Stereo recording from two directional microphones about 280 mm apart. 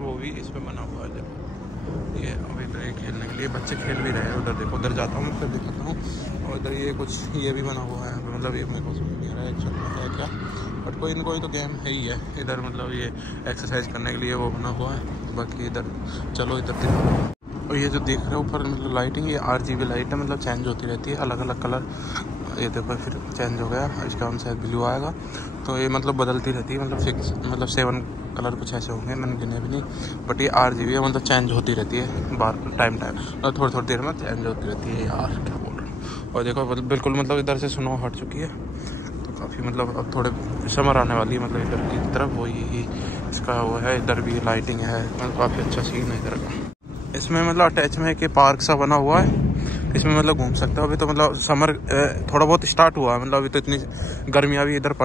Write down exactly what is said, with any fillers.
वो भी इस पे बना हुआ है। देखो ये अभी गए खेलने के लिए, बच्चे खेल भी रहे हैं उधर। देखो उधर जाता हूँ फिर दिखाता हूँ। और इधर ये कुछ ये भी बना हुआ है, मतलब ये मेरे को समझ नहीं आ रहा है एक्चुअल में है क्या, बट कोई ना कोई तो गेम है ही है इधर। मतलब ये एक्सरसाइज करने के लिए वो बना हुआ है। बाकी इधर चलो इधर देखो। और ये जो देख रहे हो ऊपर मतलब लाइटिंग, ये आर जी बी लाइट है, मतलब चेंज होती रहती है, अलग अलग कलर। ये देखो फिर चेंज हो गया, इसका हम शायद ब्लू आएगा, तो ये मतलब बदलती रहती है, मतलब फिक्स मतलब सेवन कलर कुछ ऐसे होंगे, मैंने गिने भी नहीं। बट ये आर जी बी है, मतलब चेंज होती रहती है बार टाइम टाइम मतलब थोड़ी थोड़ी देर में चेंज होती रहती है यार, क्या बोल रहा हूँ। और देखो बिल्कुल मतलब इधर से स्नो हट चुकी है, तो काफ़ी मतलब अब थोड़े समर आने वाली है, मतलब इधर की तरफ वो ही इसका वो है। इधर भी लाइटिंग है, मतलब काफ़ी अच्छा सीन है इधर का। इसमें मतलब अटैच में कि पार्क सा बना हुआ है, इसमें मतलब घूम सकते हो। अभी तो मतलब समर थोड़ा बहुत स्टार्ट हुआ है, मतलब अभी तो इतनी गर्मियाँ भी इधर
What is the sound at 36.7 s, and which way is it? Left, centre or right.
Speech, centre.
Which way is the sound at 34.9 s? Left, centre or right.
Centre.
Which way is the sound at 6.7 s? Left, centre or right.
Centre.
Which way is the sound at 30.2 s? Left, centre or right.
Centre.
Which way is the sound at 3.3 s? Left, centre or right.
Centre.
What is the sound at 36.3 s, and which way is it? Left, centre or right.
Speech, centre.